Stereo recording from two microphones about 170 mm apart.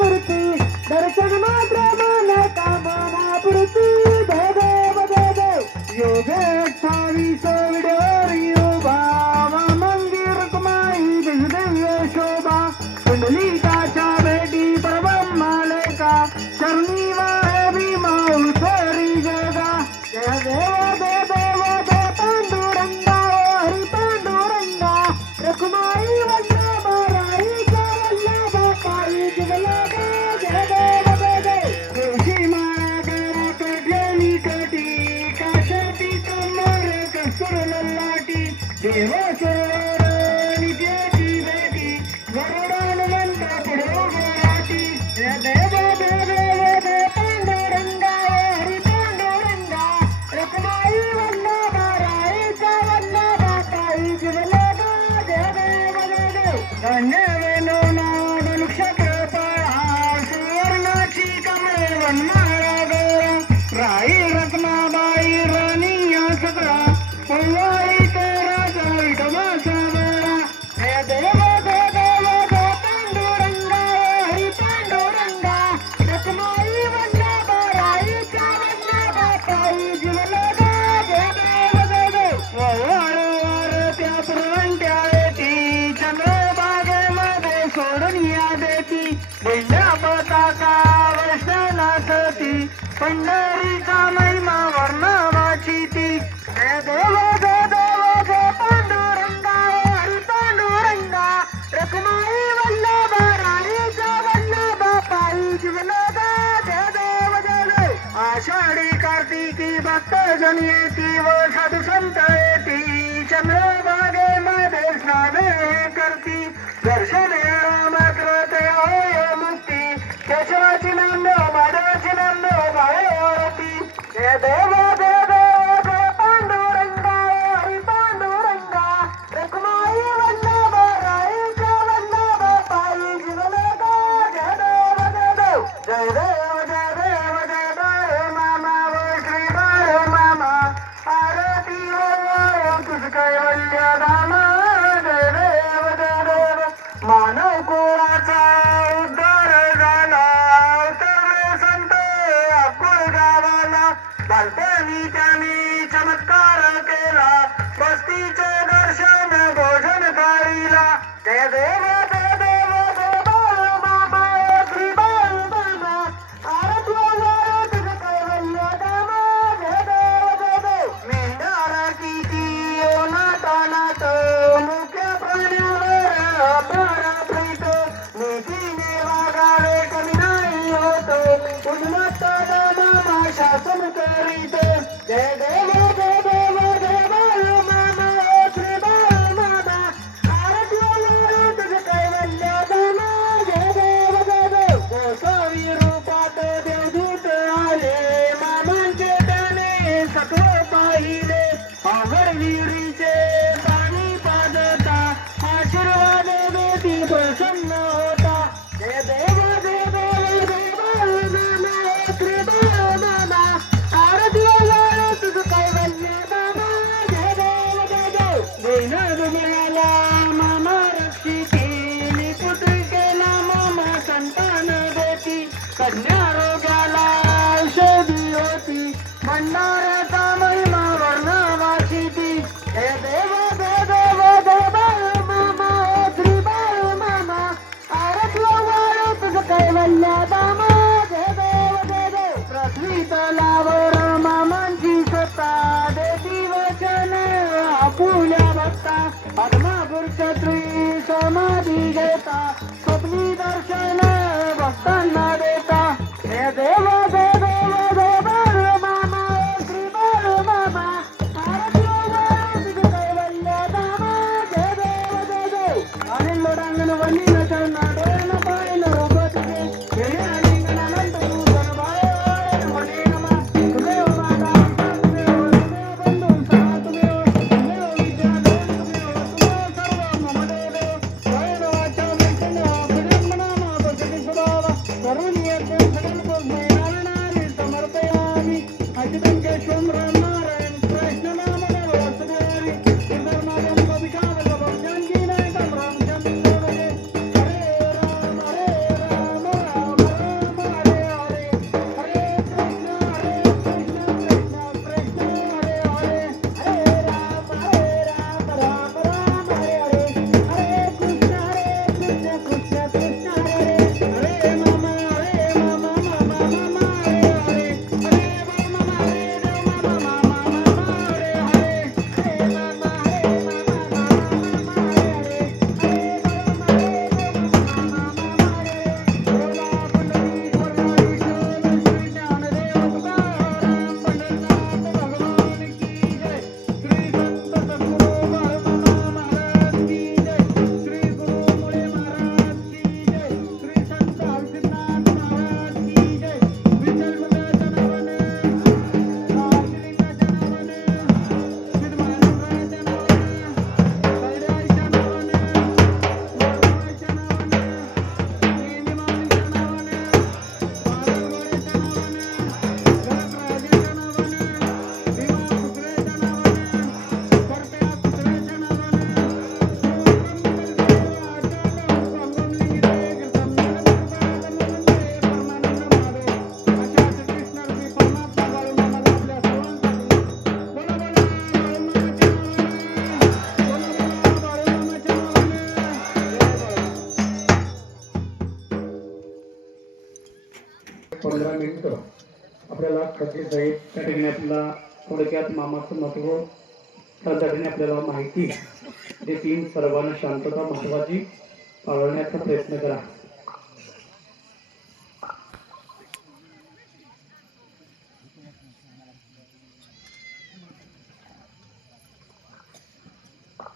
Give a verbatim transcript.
दर्शन मात्र मन कामना पुरती देव देव योगेश विडिओ भावा मंदिर कुमाई दिव्य शोभा कुंडलिकाच्या भेटी परब्रह्मालेका चरणी वाहे भीमा उतरी जगा जय देव देव देव पांडुरंगा हरी पांडुरंगा रखुमाई वल्ला बाराई वल्ला बाई जगला जय देव देव देवशी माया करा कट्यानी कटी काशती कमर कसुर ललाटी देव सरोवर नित्याची भेटी वरदानवंत पुढे मराठी जय देव देव देव पांडुरंगा हरी पांडुरंगा रखुमाई वल्ला बाराई वल्ला बाई जगला जय देव देव धन्यवेनो नाद नक्षत्र पळा सुवर्णाची कमळे वनमाळा गळा राई रत्नाबाई राणी या सगळा पौवाळी राजा विठमाचा बळा जय देव देव देव पांडुरंगा हरी पांडुरंगा रखुमाई वल्ला बाराई वल्ला बाई जगला जय देव देव वाळवार त्या पुरवंट्या येती चंद्रभागेमध्ये सोडून या देती दिंड्या पताका वैष्णवनाथती पंढरीचा महिमा वर्णवाची ती जय देव देव देव पांडुरंगा हरी पांडुरंगा रखुमाई वल्ला बाराई वल्ला बाई जगला जय देव देव आषाढी कार्तिकी भक्तजन येती व साधू संत येती चंद्रभागेमध्ये स्नान करती दर्शन मात्र ते होय मुक्ती केशवाची नांद माधवाची नांद गाय आरती जय देव देव देव पांडुरंगा हरी पांडुरंगा रखुमाई वल्ला बाराई वल्ला बाई जगला जय देव देव जय देव जय देव जय देव मामा व श्री बाळ मामा आरती हो तुझ कैवल्य धामा जय देव जय देव मानव कुळाचा उद्धार झाला तर संत अकुळ गावाला बालपणी त्यांनी चमत्कार केला बस्तीचे दर्शन भोजन थाळीला जय देव जय देव जय बाळ बाबा श्री बाळ बाबा आरती हो तुझ कैवल्य धामा जय देव जय देव मेंढारा किती ओनाटानात मुख्य प्राण्यावर अपार प्रीत नीतीने वागावे कमी नाही होत उन्मत्त दाना शासन करीत जय देव जय देव जय बाळ मामा श्री बाळ मामा आरती हो तुझ कैवल्य धामा जय देव जय देव गोसावी रूपात देवदूत आले मामांचे त्याने सत्व पाहिले अवघड विहिरीचे पाणी पाजता आशीर्वाद देती प्रसन्न कन्यारोग्याला औषधी होती भंडाऱ्याचा महिमा वर्णवाची ती हे देव देव देव बाळ मामा श्री बाळ मामा आरती वाळू तुझ कैवल्य दामा जय देव जय देव पृथ्वी तलावर मामांची सत्ता देती वचन आपुल्या भक्ता पद्मापूर क्षत्री समाधी घेता स्वप्नी दर्शन भक्तांना देता हे देव देव देव बाळ मामा श्री बाळ मामा आरती वाळू तुझ कैवल्य दामा जय देव जय देव आणि लोडांगण वनी नचन डोळ्यानं पाहिलं रोबत हे आणि गणानंत तुझं बाळ म्हणे नमा तुझे हो माता तुझे हो तुझे बंधू सहा तुझे हो तुझे हो विद्या देव तुझे हो तुझे सर्व मम देव जय वाचा विष्णु विडंबना मागोचती सुधावा करुणी अर्जुन सगळ बोलणे नारायणारी समर्पयामी अच्युतंकेश्वम राम नारायण कृष्ण नाम वसुदेवी सुधर्मायम कविकावल्लभम जानकी नायकम रामचंद्र हरे राम हरे राम राम राम हरे हरे हरे कृष्ण हरे कृष्ण कृष्ण कृष्ण हरे हरे हरे राम हरे राम राम राम हरे हरे हरे कृष्ण हरे कृष्ण कृष्ण कृष्ण हरे हरे हरे मामा हरे मामा मामा मामा हरे हरे हरे मामा हरे देव मामा मामा मामा हरे हरे हरे मामा हरे मामा मामा मामा हरे हरे हरे मामा हरे देव मामा मामा हरे बोला पंढरीश्वर विठ्ठल ज्ञानदेव तुकाराम पंढरनाथ भगवान की जय श्री संत सद्गुरु बाळमामा महाराज की जय श्री गुरु मुळे महाराज की जय श्री संत हरसिद्धनाथ महाराज की जय विठ्ठल मुलाच्या नावानं राजलिंगाच्या नावानं सिद्धमानंदराच्या नावानं कैलासच्या नावानं वरदाच्या नावानं नेमिमाऊलीच्या नावानं वाघोरेच्या नावानं गणराजाच्या नावानं भीमा कुत्र्याच्या नावानं करप्या कुत्र्याच्या पंधरा मिनिटं आपल्याला कथेचं आहे त्या ठिकाणी आपल्याला थोडक्यात मामाचं महत्व त्या ठिकाणी आपल्याला माहिती देतील. सर्वांना शांतता महत्वाची पाळण्याचा प्रयत्न करा.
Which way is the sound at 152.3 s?
75° left (ahead or behind).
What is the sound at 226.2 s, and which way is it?
Music, 35° right (ahead or behind).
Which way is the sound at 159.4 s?
75° left (ahead or behind).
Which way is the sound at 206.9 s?
40° right (ahead or behind).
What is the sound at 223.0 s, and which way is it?
Music, 50° right (ahead or behind).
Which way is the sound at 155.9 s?
40° left (ahead or behind).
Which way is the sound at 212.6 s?
60° right (ahead or behind).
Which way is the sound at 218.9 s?
45° right (ahead or behind).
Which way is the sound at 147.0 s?
40° left (ahead or behind).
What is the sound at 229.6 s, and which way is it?
Music, 20° right (ahead or behind).